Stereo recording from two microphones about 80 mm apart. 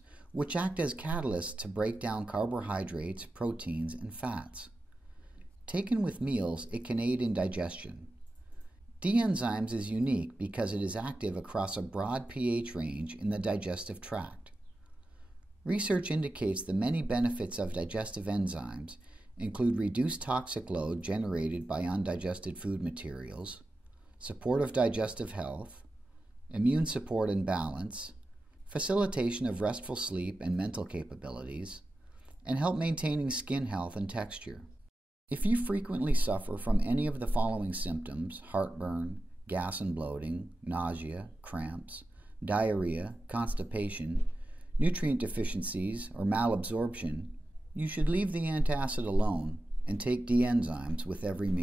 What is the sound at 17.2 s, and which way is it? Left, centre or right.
Speech, centre.